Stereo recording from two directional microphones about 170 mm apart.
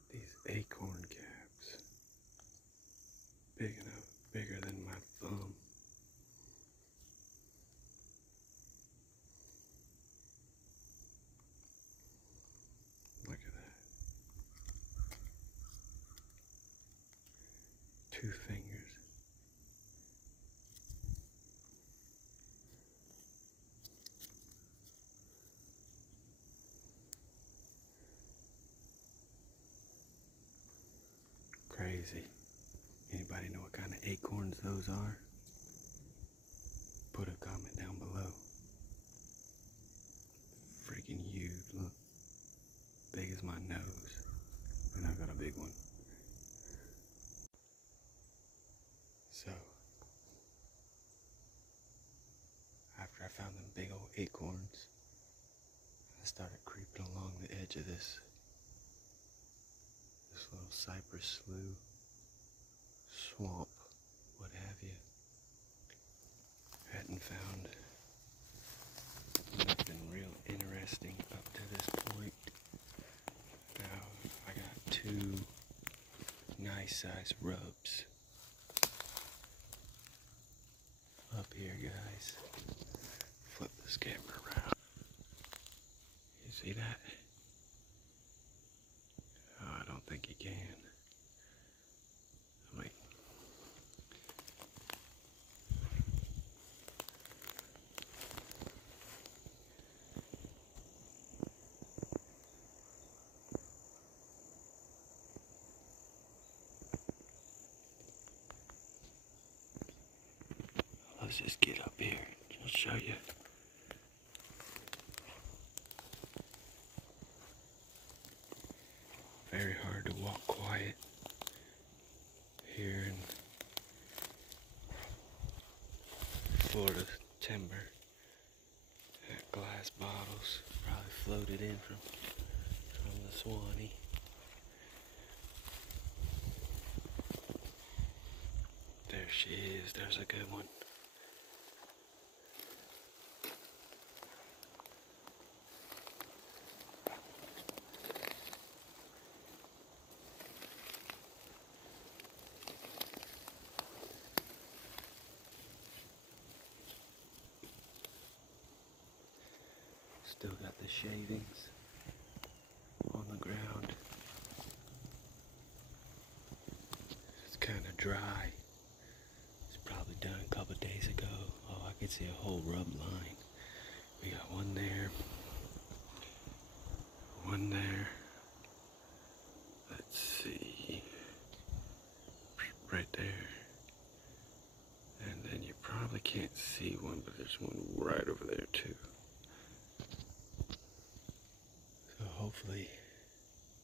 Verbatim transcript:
These acorn caps, big enough, bigger than my thumb. Look at that. Two fingers. Crazy. Anybody know what kind of acorns those are? Put a comment down below. Freaking huge, look. Big as my nose. And I got a big one. So, after I found them big old acorns, I started creeping along the edge of this this little cypress slough, swamp, what have you. Hadn't found nothing real interesting up to this point. Now I got two nice sized rubs up here, guys. Flip this camera around. You see that? Oh, I don't think you can. Wait. Let's just get up here. I'll show you. Very hard to walk quiet here in Florida timber. Got glass bottles, probably floated in from from the Swanee. There she is. There's a good one. Still got the shavings on the ground. It's kind of dry. It's probably done a couple days ago. Oh, I can see a whole rub line. We got one there, one there. Let's see, right there. And then you probably can't see one, but there's one right over there too. Hopefully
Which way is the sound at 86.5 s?
10° left (ahead or behind).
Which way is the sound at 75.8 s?
15° left (ahead or behind).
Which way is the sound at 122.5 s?
25° left (ahead or behind).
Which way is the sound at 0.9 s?
10° left (ahead or behind).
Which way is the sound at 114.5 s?
10° left (ahead or behind).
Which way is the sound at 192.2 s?
10° left (ahead or behind).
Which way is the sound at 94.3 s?
10° left (ahead or behind).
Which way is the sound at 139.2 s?
25° left (ahead or behind).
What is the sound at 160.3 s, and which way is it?
Speech, 20° left (ahead or behind).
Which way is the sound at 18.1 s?
10° left (ahead or behind).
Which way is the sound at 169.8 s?
30° left (ahead or behind).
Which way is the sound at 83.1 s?
Centre (ahead or behind).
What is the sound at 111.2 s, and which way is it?
Speech, 50° left (ahead or behind).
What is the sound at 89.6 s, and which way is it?
Cricket, 10° left (ahead or behind).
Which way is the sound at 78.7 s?
15° left (ahead or behind).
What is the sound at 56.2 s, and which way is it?
Speech, 15° left (ahead or behind).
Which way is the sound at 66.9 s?
5° left (ahead or behind).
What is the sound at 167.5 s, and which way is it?
Whispering, 15° left (ahead or behind).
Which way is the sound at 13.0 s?
10° left (ahead or behind).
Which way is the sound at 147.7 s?
20° left (ahead or behind).